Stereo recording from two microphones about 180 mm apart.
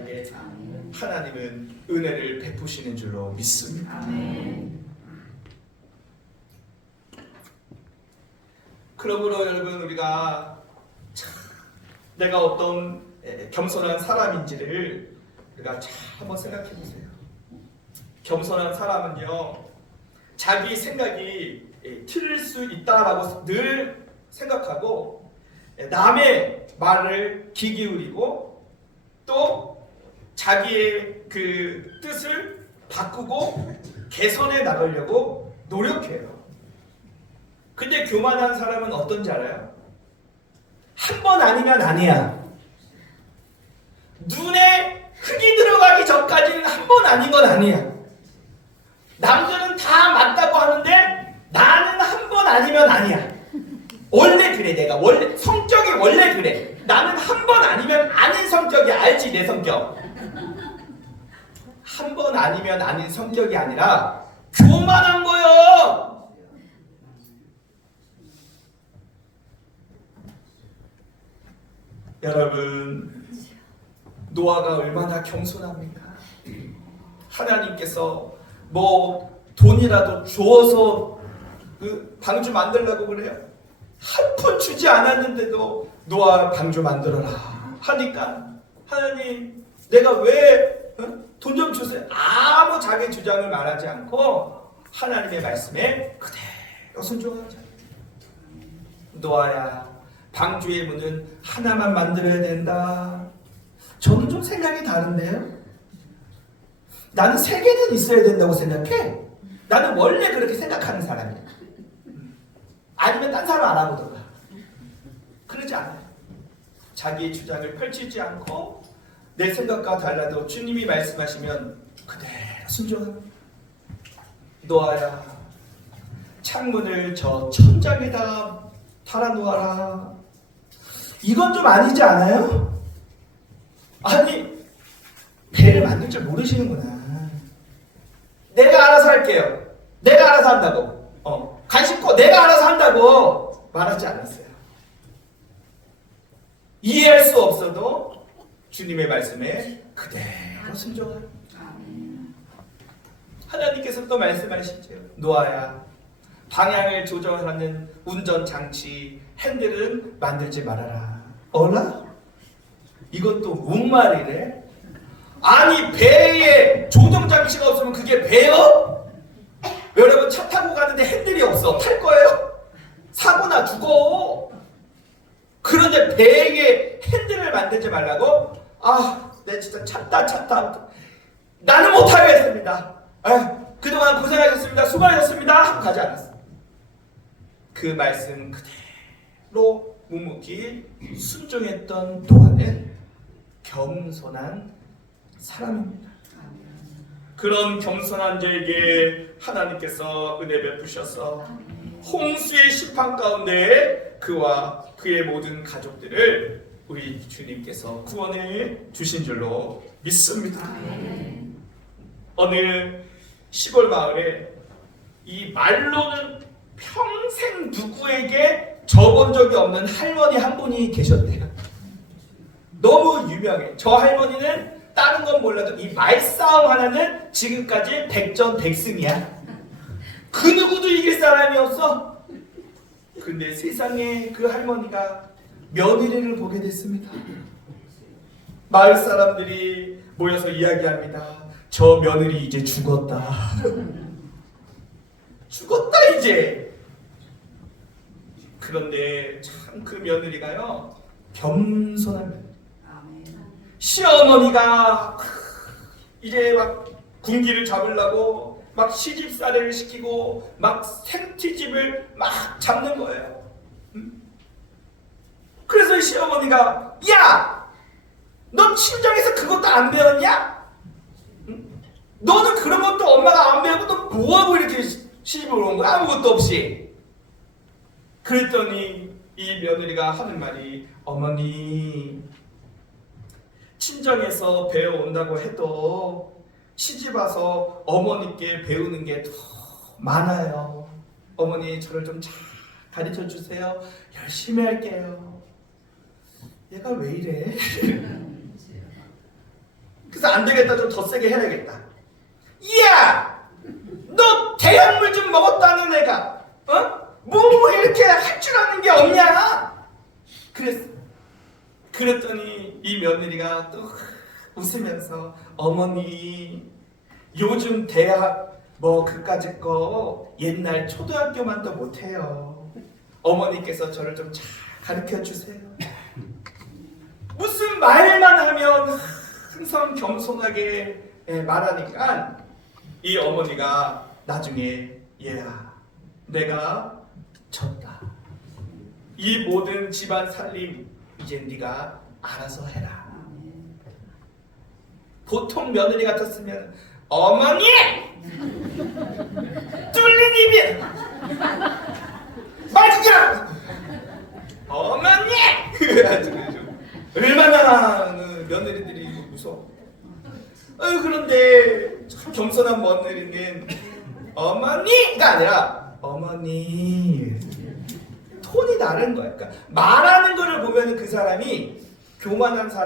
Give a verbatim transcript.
하나님은 은혜를 베푸시는 줄로 믿습니다. 아멘. 그러므로 여러분, 우리가 참 내가 어떤 겸손한 사람인지를 우리가 잘 한번 생각해 보세요. 겸손한 사람은요, 자기 생각이 틀릴 수 있다라고 늘 생각하고 남의 말을 귀 기울이고 또 자기의 그 뜻을 바꾸고 개선해 나가려고 노력해요. 근데 교만한 사람은 어떤지 알아요? 한 번 아니면 아니야. 눈에 흙이 들어가기 전까지는 한 번 아닌 건 아니야. 남들은 다 맞다고 하는데 나는 한 번 아니면 아니야. 원래 그래. 내가 원래 성격이 원래 그래. 나는 한 번 아니면 아닌 성격이 알지. 내 성격. 한 번 아니면 아닌 성격이 아니라 교만한 거요. 여러분, 노아가 얼마나 겸손합니까? 하나님께서 뭐 돈이라도 주어서 그 방주 만들라고 그래요? 한 푼 주지 않았는데도 노아 방주 만들어라 하니까 하나님, 내가 왜 돈 좀 주세요? 아무 자기 주장을 말하지 않고 하나님의 말씀에 그대로 순종하자. 노아야, 방주의 문은 하나만 만들어야 된다. 저는 좀 생각이 다른데요. 나는 세 개는 있어야 된다고 생각해. 나는 원래 그렇게 생각하는 사람이야. 아니면 딴 사람 알아보던가. 그러지 않아요. 자기의 주장을 펼치지 않고 내 생각과 달라도 주님이 말씀하시면 그대로 순종합니다. 노아야, 창문을 저 천장에다 달아놓아라. 이건 좀 아니지 않아요? 아니, 배를 만들 줄 모르시는구나. 내가 알아서 할게요. 내가 알아서 한다고. 어, 관심코 내가 알아서 한다고 말하지 않았어요. 이해할 수 없어도 주님의 말씀에 그대로 순종하라. 하나님께서 또 말씀하시죠. 노아야, 방향을 조절하는 운전장치 핸들은 만들지 말아라. 어라? 이것도 뭔 말이래? 아니, 배에 조정장치가 없으면 그게 배요? 여러분, 차 타고 가는데 핸들이 없어. 탈 거예요? 사고나 죽어. 그런데 배에 핸들을 만들지 말라고? 아, 내 진짜 찾다 찾다 나는 못하겠습니다. 아, 그동안 고생하셨습니다. 수고하셨습니다. 하고 가지 않았어. 그 말씀 그대로 묵묵히 순종했던 노아는 겸손한 사람입니다. 그런 겸손한 자에게 하나님께서 은혜 베푸셔서 홍수의 심판 가운데 그와 그의 모든 가족들을 우리 주님께서 구원해 주신 줄로 믿습니다. 어느 시골 마을에 이 말로는 평생 누구에게 져본 적이 없는 할머니 한 분이 계셨대요. 너무 유명해. 저 할머니는 다른 건 몰라도 이 말싸움 하나는 지금까지 백전백승이야. 그 누구도 이길 사람이 없어. 근데 세상에 그 할머니가 며느리를 보게 됐습니다. 마을 사람들이 모여서 이야기합니다. 저 며느리 이제 죽었다. 죽었다 이제. 그런데 참 그 며느리가요 겸손한 며느리. 시어머니가 이제 막 군기를 잡으려고 막 시집살이를 시키고 막 생티집을 막 잡는 거예요. 그래서 이 시어머니가 야! 너 친정에서 그것도 안 배웠냐? 너는 그런 것도 엄마가 안 배우고 너 뭐하고 이렇게 시집을 온 거야? 아무것도 없이. 그랬더니 이 며느리가 하는 말이 어머니 친정에서 배워온다고 해도 시집와서 어머니께 배우는 게 더 많아요. 어머니 저를 좀 잘 가르쳐 주세요. 열심히 할게요. 얘가 왜 이래? 그래서 안 되겠다. 좀 더 세게 해야겠다. 야! 너 대약물 좀 먹었다는 애가 어? 뭐 이렇게 할 줄 아는 게 없냐? 그랬어. 그랬더니 이 며느리가 또 웃으면서 어머니 요즘 대학 뭐 그까짓 거 옛날 초등학교만도 못해요. 어머니께서 저를 좀 잘 가르쳐 주세요. 무슨 말만 하면 항상 겸손하게 말하니까 이 어머니가 나중에 얘야 내가 졌다. 이 모든 집안 살림 이제 네가 알아서 해라. 보통 며느리 같았으면 어머니! 뚫린 입이! 말 그냥! 어머니! 얼마나 며느리들이 무서워. 아유, 그런데 참 겸손한 며느리는 어머니가 아니라 어머니 톤이 다른 거야. 그러니까 말하는 거를 보면 그 사람이 교만한 사람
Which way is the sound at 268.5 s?
25° left (ahead or behind).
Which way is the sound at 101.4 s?
30° left (ahead or behind).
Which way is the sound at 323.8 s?
25° left (ahead or behind).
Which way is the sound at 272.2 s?
25° left (ahead or behind).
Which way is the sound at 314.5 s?
30° left (ahead or behind).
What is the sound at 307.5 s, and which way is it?
Speech, 30° left (ahead or behind).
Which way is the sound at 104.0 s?
30° left (ahead or behind).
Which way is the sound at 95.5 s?
30° left (ahead or behind).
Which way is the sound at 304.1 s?
30° left (ahead or behind).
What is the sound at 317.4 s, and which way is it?
Speech, 30° left (ahead or behind).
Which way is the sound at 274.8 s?
25° left (ahead or behind).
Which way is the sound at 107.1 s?
30° left (ahead or behind).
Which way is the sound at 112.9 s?
25° left (ahead or behind).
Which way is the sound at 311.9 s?
25° left (ahead or behind).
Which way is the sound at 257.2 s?
30° left (ahead or behind).